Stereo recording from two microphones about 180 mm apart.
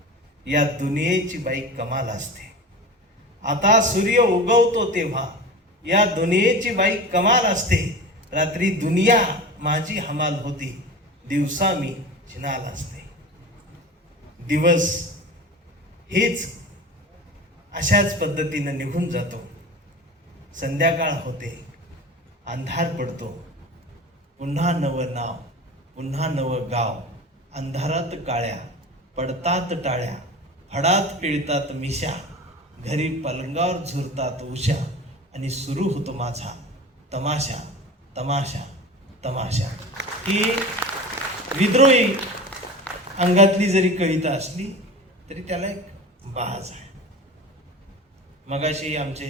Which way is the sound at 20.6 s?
50° right (ahead or behind).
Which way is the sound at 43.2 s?
40° right (ahead or behind).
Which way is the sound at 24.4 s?
40° right (ahead or behind).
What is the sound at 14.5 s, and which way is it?
A man's voice, 45° right (ahead or behind).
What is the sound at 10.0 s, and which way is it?
A man's voice, 45° right (ahead or behind).